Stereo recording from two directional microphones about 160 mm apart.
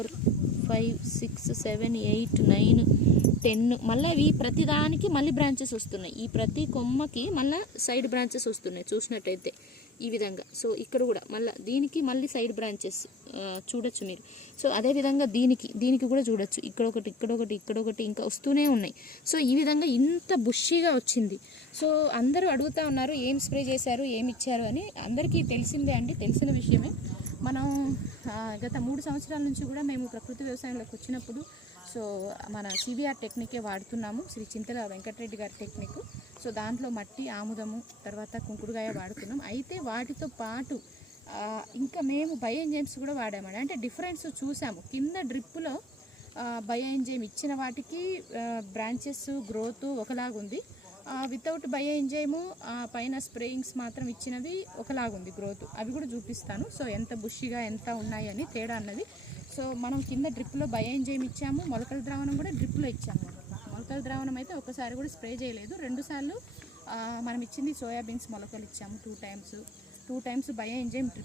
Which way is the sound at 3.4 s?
50° left (ahead or behind).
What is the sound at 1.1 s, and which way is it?
Speech, 20° left (ahead or behind).